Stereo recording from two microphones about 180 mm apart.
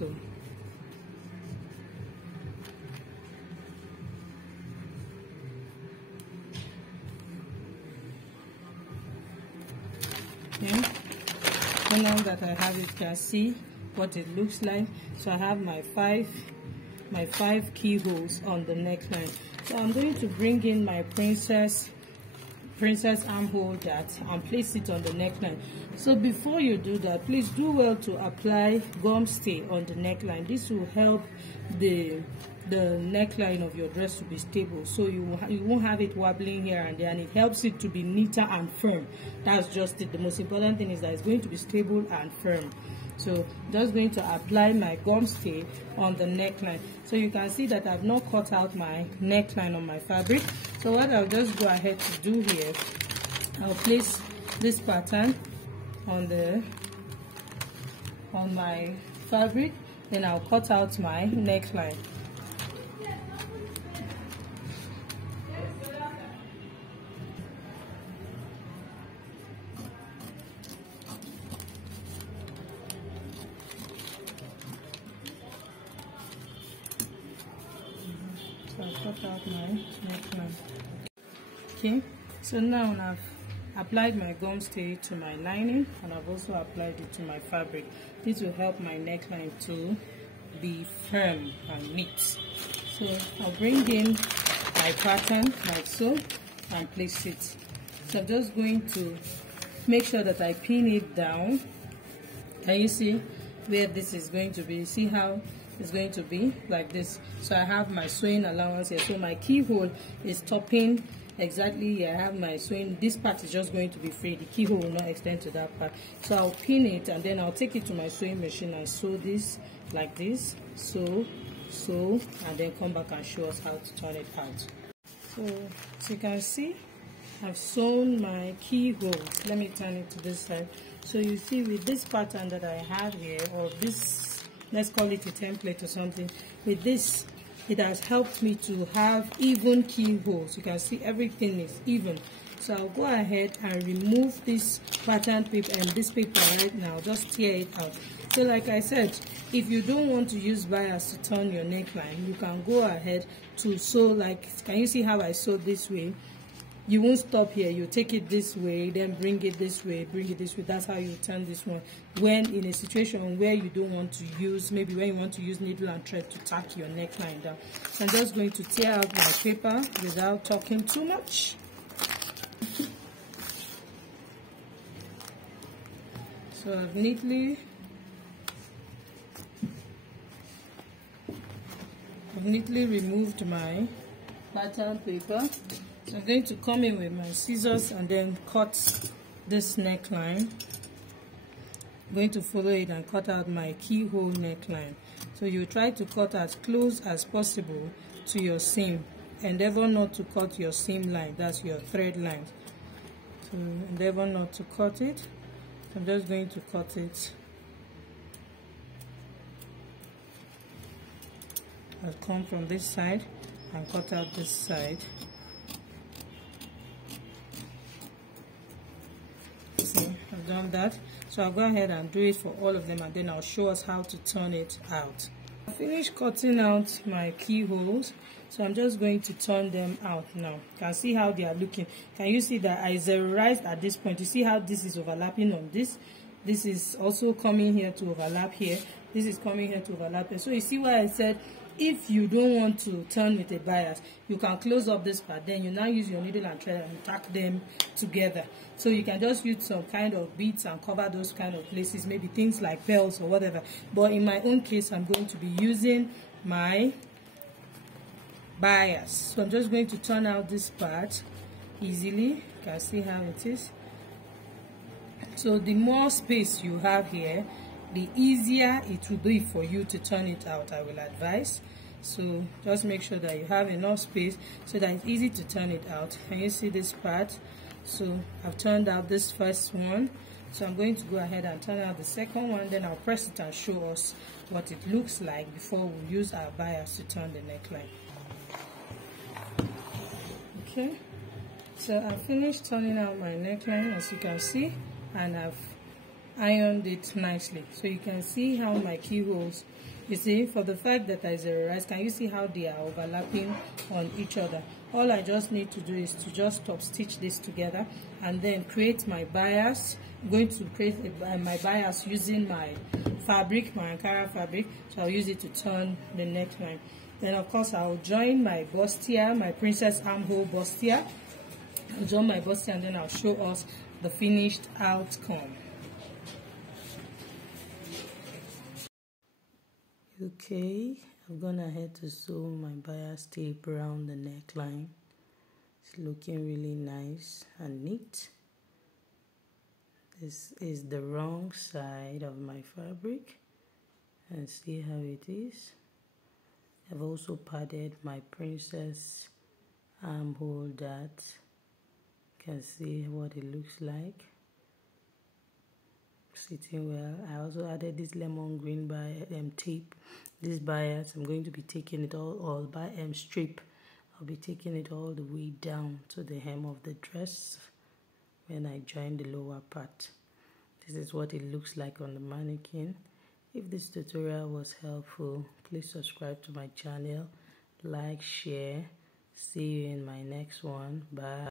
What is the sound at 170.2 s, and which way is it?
Speech, 75° right (ahead or behind).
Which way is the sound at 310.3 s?
55° right (ahead or behind).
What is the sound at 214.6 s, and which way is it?
Speech, 75° right (ahead or behind).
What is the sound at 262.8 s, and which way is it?
A woman's voice, 80° right.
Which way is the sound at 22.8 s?
45° right (ahead or behind).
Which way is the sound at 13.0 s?
55° right (ahead or behind).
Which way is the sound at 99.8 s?
50° right (ahead or behind).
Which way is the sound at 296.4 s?
60° right (ahead or behind).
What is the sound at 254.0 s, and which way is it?
A woman's voice, 85° right.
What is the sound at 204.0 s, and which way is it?
A woman's voice, 90° right.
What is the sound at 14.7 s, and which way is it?
A woman's voice, 45° right (ahead or behind).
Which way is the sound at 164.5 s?
85° right.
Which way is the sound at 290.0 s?
35° right (ahead or behind).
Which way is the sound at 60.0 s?
55° right (ahead or behind).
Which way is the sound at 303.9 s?
50° right (ahead or behind).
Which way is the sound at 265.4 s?
75° right (ahead or behind).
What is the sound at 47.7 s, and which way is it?
A woman's voice, 50° right (ahead or behind).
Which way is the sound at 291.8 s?
55° right (ahead or behind).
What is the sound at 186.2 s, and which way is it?
Speech, 70° right (ahead or behind).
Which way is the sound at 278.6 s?
75° right (ahead or behind).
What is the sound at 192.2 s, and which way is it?
A woman's voice, 85° right.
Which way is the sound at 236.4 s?
55° right (ahead or behind).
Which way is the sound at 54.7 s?
60° right (ahead or behind).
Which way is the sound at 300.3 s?
55° right (ahead or behind).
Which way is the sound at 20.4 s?
45° right (ahead or behind).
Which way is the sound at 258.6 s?
75° right (ahead or behind).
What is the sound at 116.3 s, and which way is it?
A woman's voice, 50° right (ahead or behind).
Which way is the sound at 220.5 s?
90° right.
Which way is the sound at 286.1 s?
70° right (ahead or behind).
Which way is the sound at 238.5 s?
45° right (ahead or behind).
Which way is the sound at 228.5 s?
55° right (ahead or behind).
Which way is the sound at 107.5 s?
70° right (ahead or behind).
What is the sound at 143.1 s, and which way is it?
Speech, 65° right (ahead or behind).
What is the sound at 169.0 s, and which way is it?
Speech, 15° right (ahead or behind).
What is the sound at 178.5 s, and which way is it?
Tick-tock, 25° right (ahead or behind).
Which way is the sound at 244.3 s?
70° right (ahead or behind).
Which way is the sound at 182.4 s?
90° right.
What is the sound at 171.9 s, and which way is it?
Crumpling, 25° right (ahead or behind).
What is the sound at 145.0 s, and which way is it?
Speech, 60° right (ahead or behind).